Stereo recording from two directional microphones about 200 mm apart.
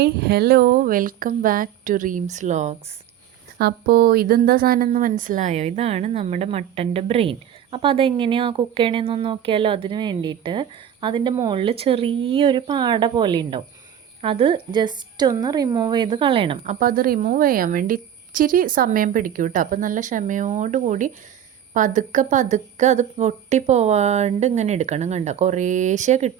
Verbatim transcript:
Hello welcome back to reams vlogs. അപ്പോൾ ഇതെന്താ സാധനം എന്ന് മനസ്സിലായോ? ഇതാണ് നമ്മുടെ മട്ടൻ്റെ ബ്രെയിൻ. അപ്പോൾ അതെങ്ങനെയാണ് കുക്ക് ചെയ്യണമെന്നൊന്ന് നോക്കിയാലോ. അതിന് വേണ്ടിയിട്ട് അതിൻ്റെ മുകളിൽ ചെറിയൊരു പാട പോലെ ഉണ്ടാവും. അത് ജസ്റ്റ് ഒന്ന് റിമൂവ് ചെയ്ത് കളയണം. അപ്പോൾ അത് റിമൂവ് ചെയ്യാൻ വേണ്ടി ഇച്ചിരി സമയം പിടിക്കും കേട്ടോ. അപ്പോൾ നല്ല ക്ഷമയോടുകൂടി പതുക്കെ പതുക്കെ അത് പൊട്ടിപ്പോവാണ്ട് ഇങ്ങനെ എടുക്കണം. കണ്ടോ, കുറേശ്ശേ കിട്ടും.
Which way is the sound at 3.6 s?
50° right (ahead or behind).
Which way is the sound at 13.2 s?
25° right (ahead or behind).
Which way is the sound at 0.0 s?
55° right (ahead or behind).